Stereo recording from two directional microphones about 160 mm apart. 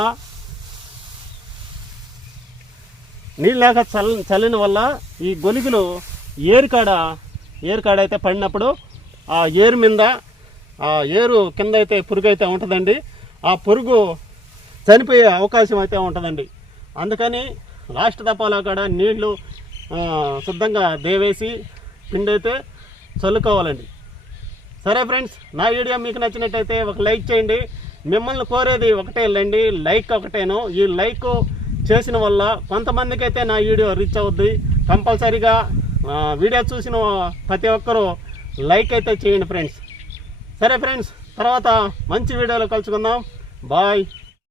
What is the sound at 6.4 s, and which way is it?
Speech, 35° right (ahead or behind).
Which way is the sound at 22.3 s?
30° right (ahead or behind).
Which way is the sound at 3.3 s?
15° right (ahead or behind).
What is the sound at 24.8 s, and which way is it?
A man's voice, 30° right (ahead or behind).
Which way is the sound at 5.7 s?
Centre (ahead or behind).